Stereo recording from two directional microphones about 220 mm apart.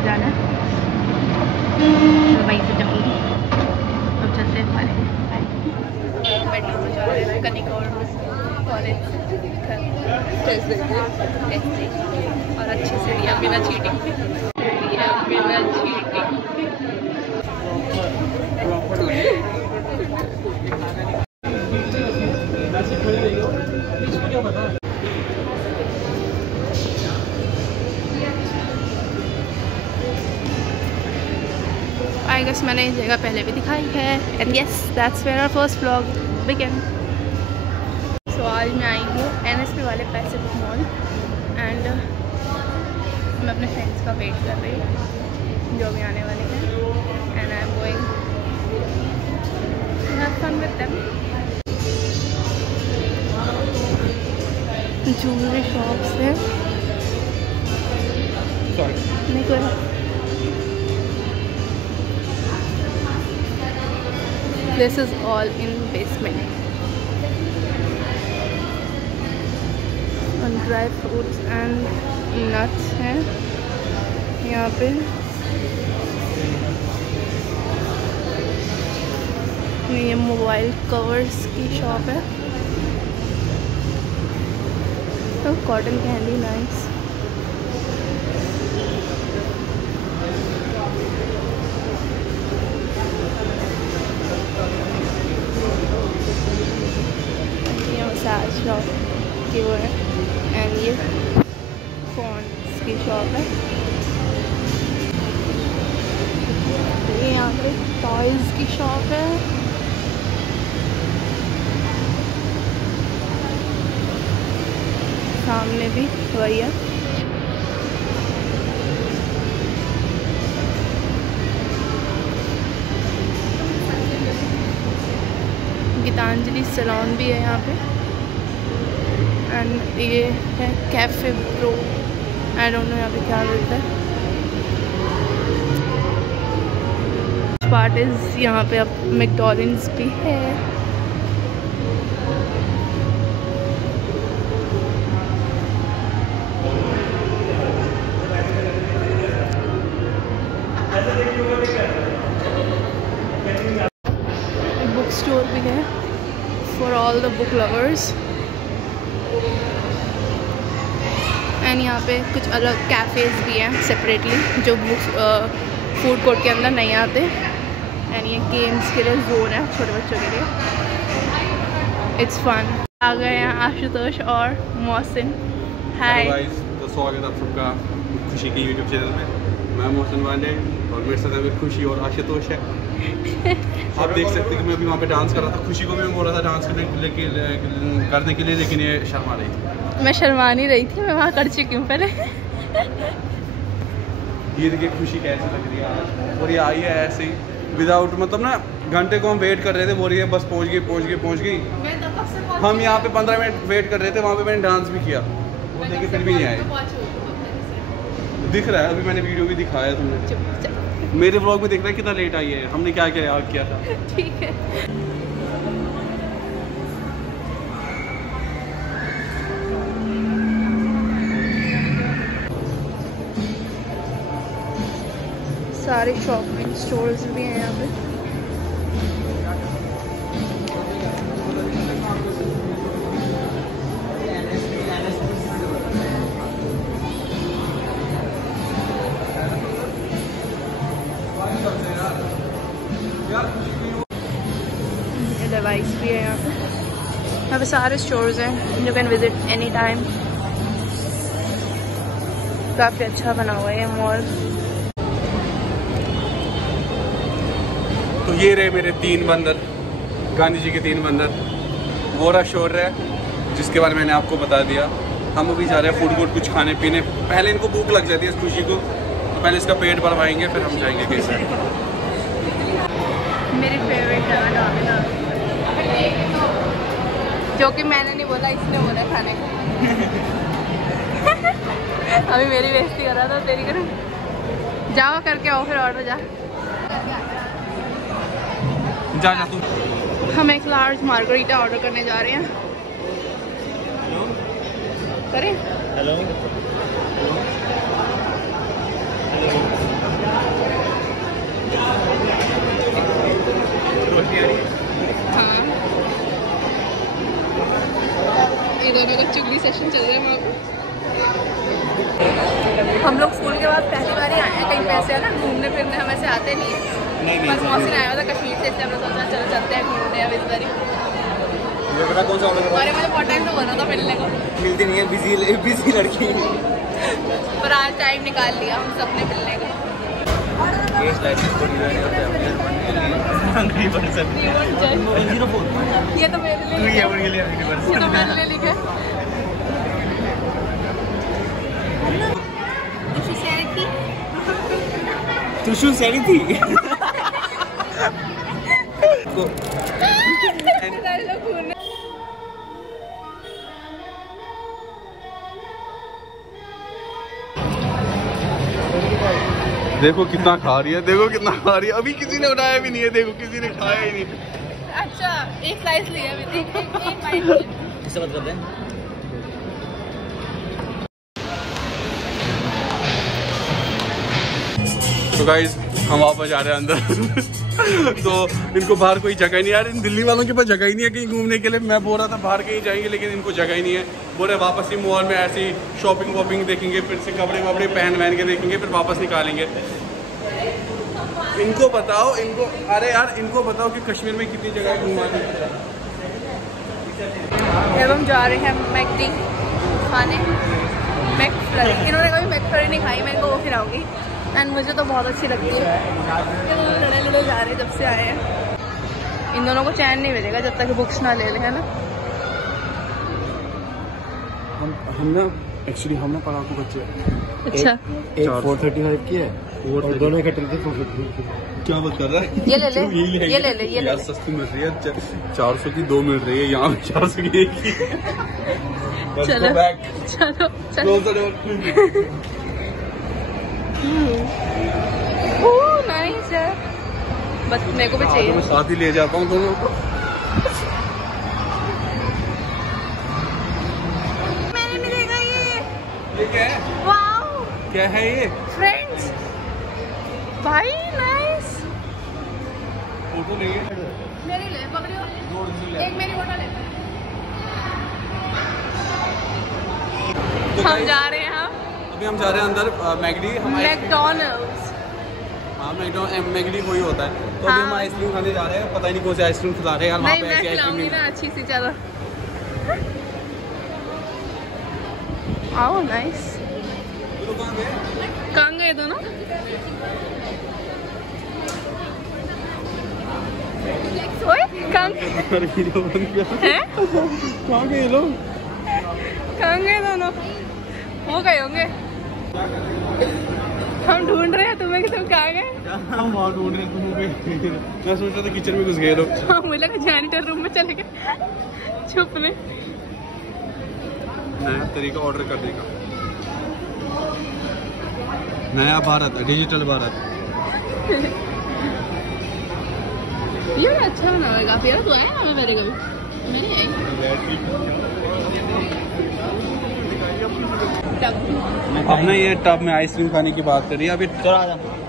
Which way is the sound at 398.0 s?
5° left (ahead or behind).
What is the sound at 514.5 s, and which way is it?
A man's voice, 10° left (ahead or behind).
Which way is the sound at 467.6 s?
10° right (ahead or behind).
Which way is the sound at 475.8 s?
Centre (ahead or behind).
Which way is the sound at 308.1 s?
15° left (ahead or behind).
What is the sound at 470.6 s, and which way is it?
Speech, 30° right (ahead or behind).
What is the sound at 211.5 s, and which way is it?
A man's voice, 15° right (ahead or behind).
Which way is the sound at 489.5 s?
15° right (ahead or behind).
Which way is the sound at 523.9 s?
Centre (ahead or behind).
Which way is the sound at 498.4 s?
20° right (ahead or behind).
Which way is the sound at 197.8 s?
15° right (ahead or behind).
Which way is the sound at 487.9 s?
30° right (ahead or behind).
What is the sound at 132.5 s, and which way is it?
Speech, centre (ahead or behind).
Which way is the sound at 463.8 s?
10° right (ahead or behind).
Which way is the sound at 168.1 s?
10° right (ahead or behind).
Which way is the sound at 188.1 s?
20° right (ahead or behind).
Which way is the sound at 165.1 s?
5° left (ahead or behind).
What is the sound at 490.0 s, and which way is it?
Speech, centre (ahead or behind).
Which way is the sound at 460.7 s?
Centre (ahead or behind).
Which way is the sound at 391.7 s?
Centre (ahead or behind).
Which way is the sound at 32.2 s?
5° right (ahead or behind).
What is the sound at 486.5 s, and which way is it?
Speech, centre (ahead or behind).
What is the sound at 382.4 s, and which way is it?
A man's voice, 5° left (ahead or behind).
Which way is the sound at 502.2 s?
10° left (ahead or behind).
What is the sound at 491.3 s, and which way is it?
Speech, 5° right (ahead or behind).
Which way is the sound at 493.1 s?
20° right (ahead or behind).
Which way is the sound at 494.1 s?
10° left (ahead or behind).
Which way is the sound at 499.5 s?
10° left (ahead or behind).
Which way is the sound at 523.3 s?
20° left (ahead or behind).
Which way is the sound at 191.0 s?
20° right (ahead or behind).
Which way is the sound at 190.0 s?
20° right (ahead or behind).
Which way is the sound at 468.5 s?
Centre (ahead or behind).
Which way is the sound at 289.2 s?
5° left (ahead or behind).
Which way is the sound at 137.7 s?
5° right (ahead or behind).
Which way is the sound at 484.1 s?
5° right (ahead or behind).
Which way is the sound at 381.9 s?
20° left (ahead or behind).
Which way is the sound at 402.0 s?
10° left (ahead or behind).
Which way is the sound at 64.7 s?
5° left (ahead or behind).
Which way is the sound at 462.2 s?
Centre (ahead or behind).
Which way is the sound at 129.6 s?
5° left (ahead or behind).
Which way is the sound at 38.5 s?
5° right (ahead or behind).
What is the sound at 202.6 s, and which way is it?
A man's voice, centre (ahead or behind).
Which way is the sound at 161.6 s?
Centre (ahead or behind).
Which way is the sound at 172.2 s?
5° right (ahead or behind).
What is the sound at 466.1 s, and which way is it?
Speech, centre (ahead or behind).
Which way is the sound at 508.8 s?
10° left (ahead or behind).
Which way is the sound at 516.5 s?
20° right (ahead or behind).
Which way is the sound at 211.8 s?
Centre (ahead or behind).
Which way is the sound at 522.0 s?
5° left (ahead or behind).